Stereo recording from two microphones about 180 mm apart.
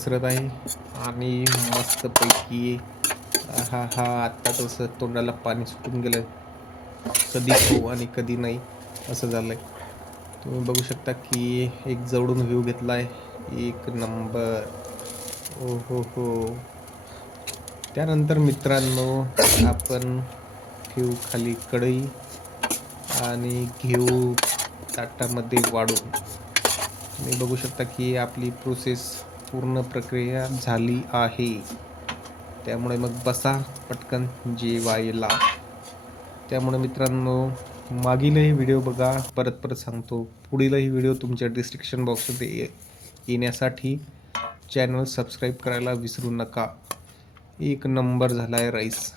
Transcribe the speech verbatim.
सरत आहे आणि मस्तपैकी हा हा आत्ता तसं तोंडाला पाणी सुटून गेलं, कधी खाऊ आणि कधी नाही असं झालं आहे. तुम्ही बघू शकता की एक जवळून व्ह्यू घेतला आहे, एक नंबर. ओ हो हो. त्यानंतर मित्रांनो आपण ठेवू खाली कढई आणि घेऊ ताटामध्ये वाढून. तुम्ही बघू शकता की आपली प्रोसेस पूर्ण प्रक्रिया झाली आहे. त्यामुळे मग बसा पटकन जेवायला. त्यामुळे मित्रांनो मागीलही व्हिडिओ बघा, परत परत सांगतो. पुढीलही व्हिडिओ तुमच्या डिस्क्रिप्शन बॉक्समध्ये येण्यासाठी चॅनल सबस्क्राईब करायला विसरू नका. एक नंबर झाला आहे राईस.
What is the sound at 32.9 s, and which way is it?
Speech, 5° left (ahead or behind).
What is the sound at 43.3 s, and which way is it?
Speech, 5° left (ahead or behind).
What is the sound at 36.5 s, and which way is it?
Speech, centre (ahead or behind).